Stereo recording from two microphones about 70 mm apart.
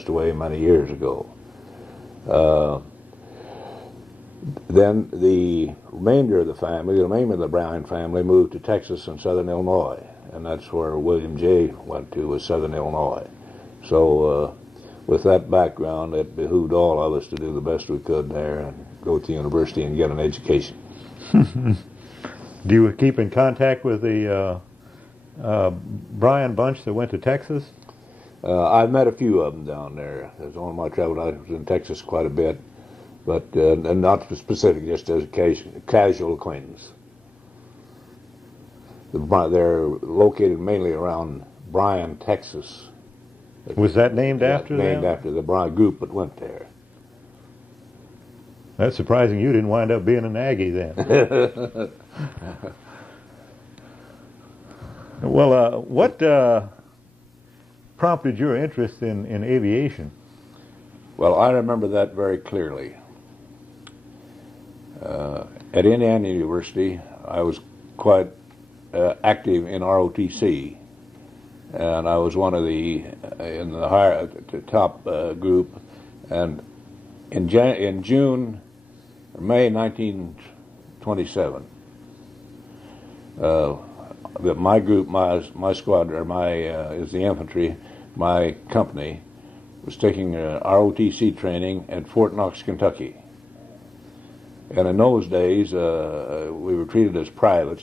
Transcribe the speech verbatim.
away many years ago. Uh, then the remainder of the family, the remainder of the Brown family, moved to Texas and Southern Illinois, and that's where William J. went to, was Southern Illinois. So uh, with that background, it behooved all of us to do the best we could there and go to the university and get an education. Do you keep in contact with the uh, uh, Bryan bunch that went to Texas? Uh, I've met a few of them down there. As on my travel, I was in Texas quite a bit, but uh, and not specific, just as a casual, casual acquaintance. They're located mainly around Bryan, Texas. Was that named yeah, after named them? Named after the Bryan group that went there. That's surprising you didn't wind up being an Aggie then. Well, uh, what uh, prompted your interest in, in aviation? Well, I remember that very clearly. Uh, at Indiana University, I was quite uh, active in R O T C, and I was one of the uh, in the higher the top uh, group. And in Jan in June, or May nineteen twenty-seven, uh, that my group, my my squad, or my uh, is the infantry, my company was taking uh, R O T C training at Fort Knox, Kentucky. And in those days, uh, we were treated as privates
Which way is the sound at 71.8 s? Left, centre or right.
Right.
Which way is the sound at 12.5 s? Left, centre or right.
Centre.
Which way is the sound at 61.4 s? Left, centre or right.
Right.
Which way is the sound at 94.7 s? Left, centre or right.
Right.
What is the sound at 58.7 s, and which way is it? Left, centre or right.
Speech, right.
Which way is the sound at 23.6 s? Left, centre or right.
Centre.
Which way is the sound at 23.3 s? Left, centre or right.
Centre.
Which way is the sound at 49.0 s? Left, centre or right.
Centre.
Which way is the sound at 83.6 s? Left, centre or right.
Right.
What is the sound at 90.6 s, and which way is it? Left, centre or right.
Speech, centre.